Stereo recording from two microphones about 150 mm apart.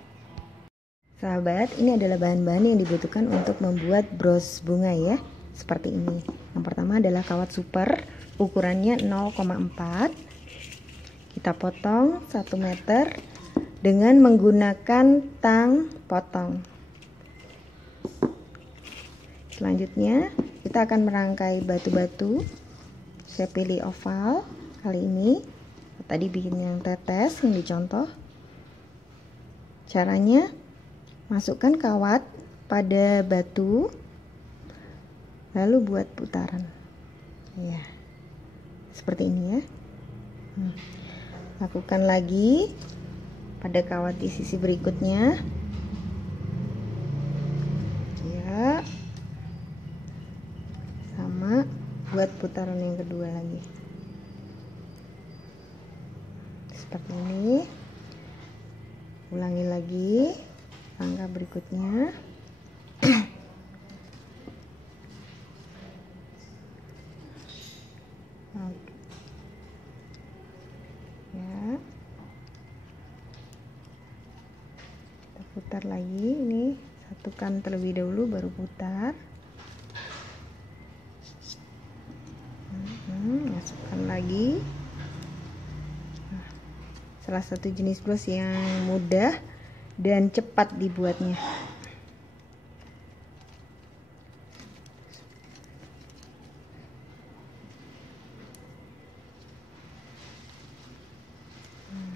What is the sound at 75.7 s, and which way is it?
A woman's voice, 15° left (ahead or behind).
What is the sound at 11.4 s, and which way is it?
Speech, 5° left (ahead or behind).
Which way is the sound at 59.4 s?
20° left (ahead or behind).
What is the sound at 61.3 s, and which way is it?
Speech, 20° left (ahead or behind).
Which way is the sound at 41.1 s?
25° left (ahead or behind).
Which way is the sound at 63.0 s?
20° left (ahead or behind).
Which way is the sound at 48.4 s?
15° left (ahead or behind).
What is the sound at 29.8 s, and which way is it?
A woman's voice, 30° left (ahead or behind).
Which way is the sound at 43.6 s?
10° left (ahead or behind).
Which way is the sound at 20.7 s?
20° left (ahead or behind).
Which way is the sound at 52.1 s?
20° left (ahead or behind).